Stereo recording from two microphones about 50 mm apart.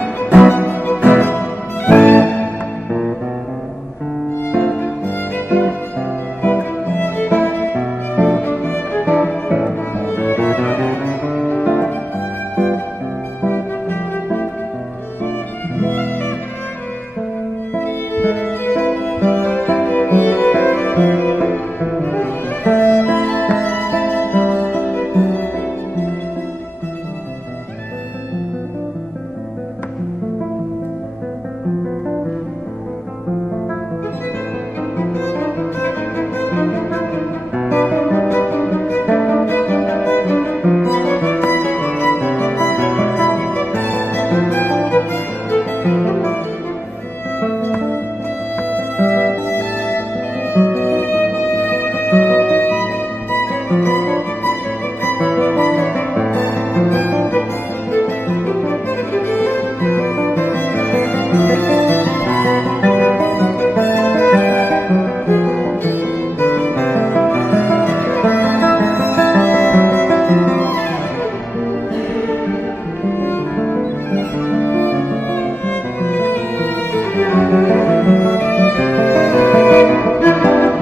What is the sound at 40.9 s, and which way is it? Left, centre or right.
Music, left.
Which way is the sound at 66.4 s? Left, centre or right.
Left.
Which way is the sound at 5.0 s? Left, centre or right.
Left.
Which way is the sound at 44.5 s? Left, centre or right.
Left.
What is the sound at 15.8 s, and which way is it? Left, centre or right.
Music, left.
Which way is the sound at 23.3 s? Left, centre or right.
Left.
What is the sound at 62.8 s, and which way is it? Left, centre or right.
Music, left.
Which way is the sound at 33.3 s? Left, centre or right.
Centre.